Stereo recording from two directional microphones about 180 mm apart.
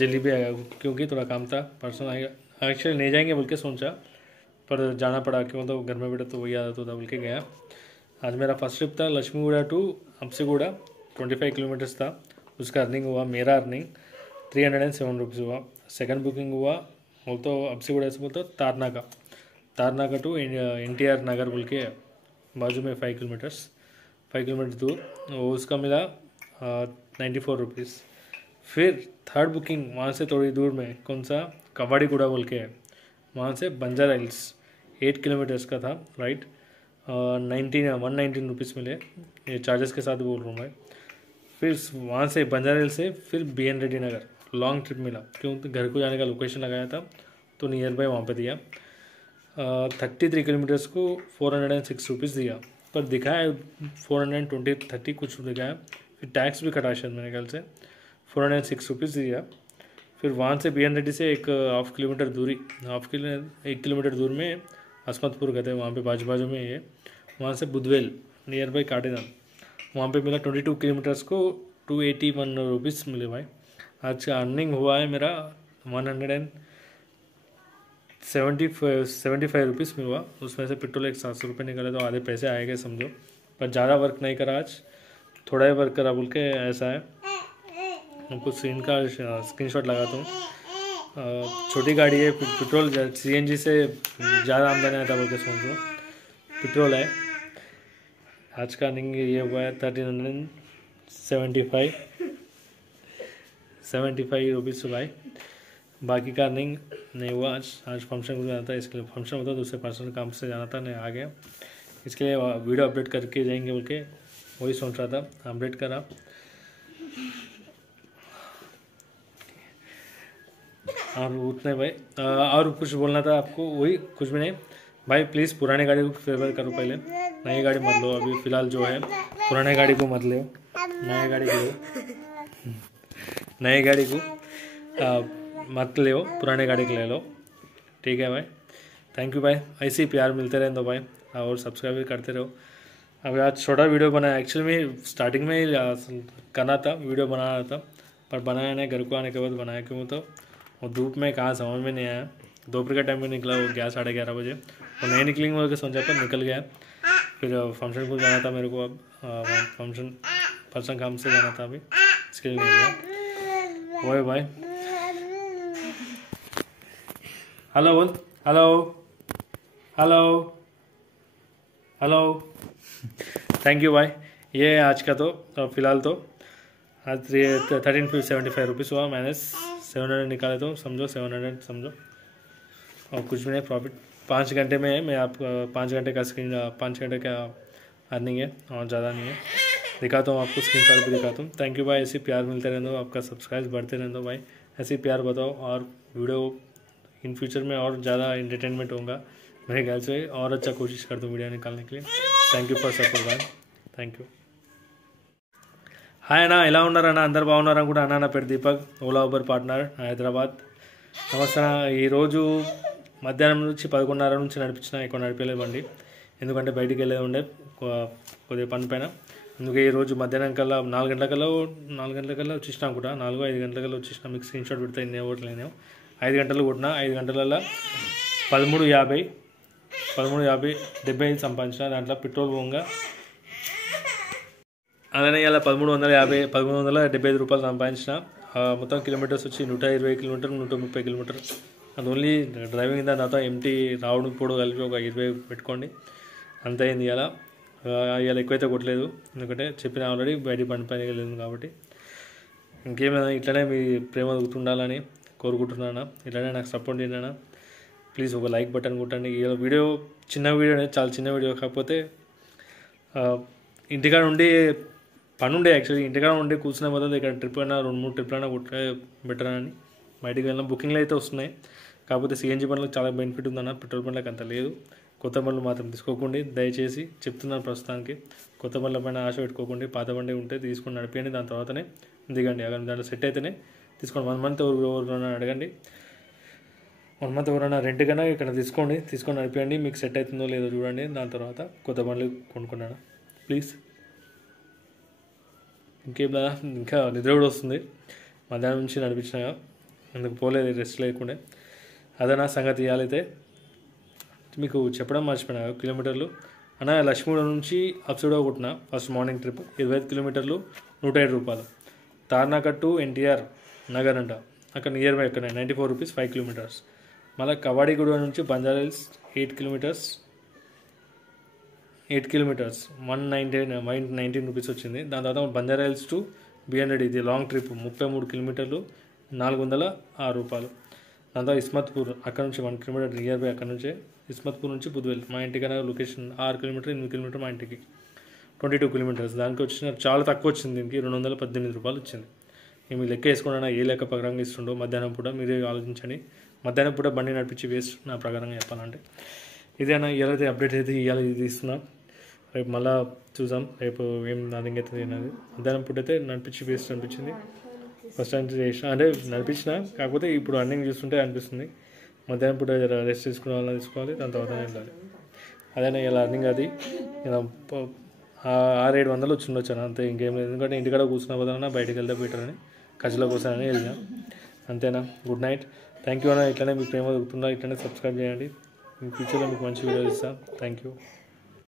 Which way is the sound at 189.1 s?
40° left (ahead or behind).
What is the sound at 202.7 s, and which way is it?
Speech, 40° left (ahead or behind).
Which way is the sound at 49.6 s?
5° left (ahead or behind).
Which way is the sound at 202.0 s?
40° left (ahead or behind).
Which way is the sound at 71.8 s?
5° left (ahead or behind).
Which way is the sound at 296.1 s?
5° left (ahead or behind).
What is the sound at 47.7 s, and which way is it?
Speech, 5° left (ahead or behind).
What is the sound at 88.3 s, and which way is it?
Speech, centre (ahead or behind).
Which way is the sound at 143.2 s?
Centre (ahead or behind).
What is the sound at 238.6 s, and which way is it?
Speech, 5° left (ahead or behind).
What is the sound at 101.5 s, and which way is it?
Speech, 30° right (ahead or behind).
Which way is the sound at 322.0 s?
5° left (ahead or behind).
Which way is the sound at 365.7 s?
Centre (ahead or behind).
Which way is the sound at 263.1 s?
5° left (ahead or behind).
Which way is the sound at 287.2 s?
5° left (ahead or behind).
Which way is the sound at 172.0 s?
40° right (ahead or behind).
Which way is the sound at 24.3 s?
5° left (ahead or behind).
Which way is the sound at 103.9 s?
Centre (ahead or behind).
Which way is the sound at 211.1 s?
30° left (ahead or behind).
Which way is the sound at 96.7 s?
5° left (ahead or behind).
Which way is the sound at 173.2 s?
5° right (ahead or behind).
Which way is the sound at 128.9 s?
35° left (ahead or behind).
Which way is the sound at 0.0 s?
5° right (ahead or behind).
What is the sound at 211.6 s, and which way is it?
Speech, 5° left (ahead or behind).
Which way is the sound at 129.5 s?
10° right (ahead or behind).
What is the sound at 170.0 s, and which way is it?
Speech, 35° right (ahead or behind).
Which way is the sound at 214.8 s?
5° left (ahead or behind).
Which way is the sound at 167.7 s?
40° right (ahead or behind).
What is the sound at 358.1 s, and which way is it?
Speech, 10° left (ahead or behind).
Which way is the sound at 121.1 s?
5° left (ahead or behind).